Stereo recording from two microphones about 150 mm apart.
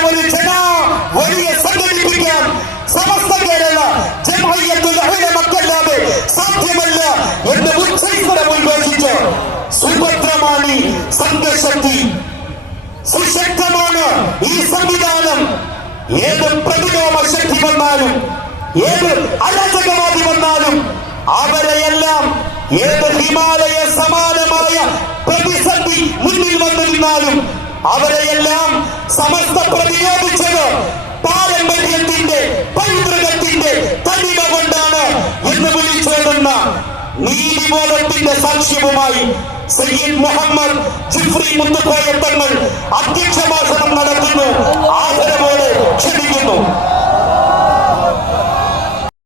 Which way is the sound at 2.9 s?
25° left (ahead or behind).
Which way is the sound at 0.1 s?
20° left (ahead or behind).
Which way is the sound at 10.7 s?
20° left (ahead or behind).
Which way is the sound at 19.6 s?
20° left (ahead or behind).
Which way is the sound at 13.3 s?
20° left (ahead or behind).